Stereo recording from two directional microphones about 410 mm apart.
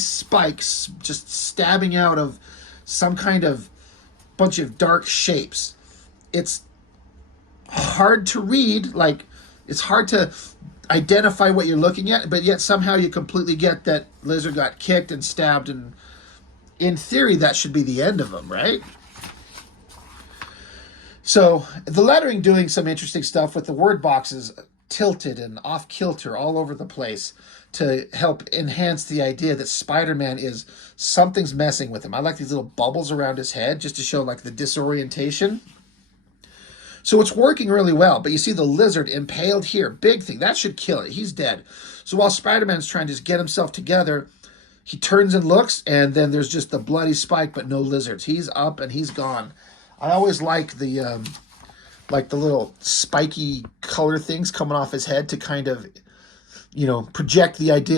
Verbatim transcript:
spikes just stabbing out of some kind of bunch of dark shapes. It's hard to read, like it's hard to identify what you're looking at, but yet somehow you completely get that Lizard got kicked and stabbed, and in theory that should be the end of him, right? So the lettering doing some interesting stuff with the word boxes tilted and off kilter all over the place to help enhance the idea that Spider-Man is something's messing with him. I like these little bubbles around his head just to show like the disorientation. So it's working really well, but you see the Lizard impaled here. Big thing. That should kill it. He's dead. So while Spider-Man's trying to just get himself together, he turns and looks, and then there's just the bloody Spike, but no Lizards. He's up and he's gone. I always like the um, like the little spiky color things coming off his head to kind of, you know, project the idea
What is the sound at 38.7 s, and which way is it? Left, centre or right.
Speech, centre.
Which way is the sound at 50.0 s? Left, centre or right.
Centre.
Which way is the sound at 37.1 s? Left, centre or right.
Centre.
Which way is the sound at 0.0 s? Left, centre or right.
Centre.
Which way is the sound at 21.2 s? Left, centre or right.
Centre.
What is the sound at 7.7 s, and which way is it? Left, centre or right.
Speech, centre.